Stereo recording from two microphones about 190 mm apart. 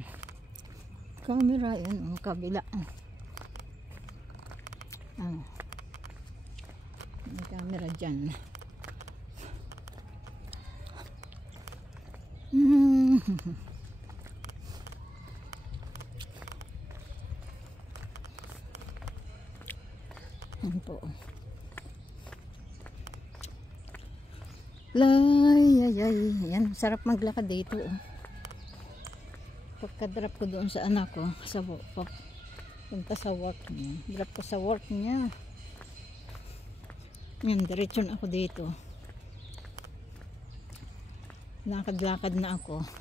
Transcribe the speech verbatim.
camera, yan ang kabila. Ah, may camera dyan. Mm-hmm. Yan po. Lay, ay, ay. Yan, sarap maglakad dito. Oh. Pagka-drop ko doon sa anak ko, sa work, punta sa work niya. Drop ko sa work niya. Yan, diretsyon ako dito. Lakad-lakad na ako.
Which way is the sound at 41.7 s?
35° left (ahead or behind).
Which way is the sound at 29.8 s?
30° left (ahead or behind).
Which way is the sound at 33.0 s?
35° left (ahead or behind).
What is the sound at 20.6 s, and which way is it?
Speech, 25° left (ahead or behind).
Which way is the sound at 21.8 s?
10° left (ahead or behind).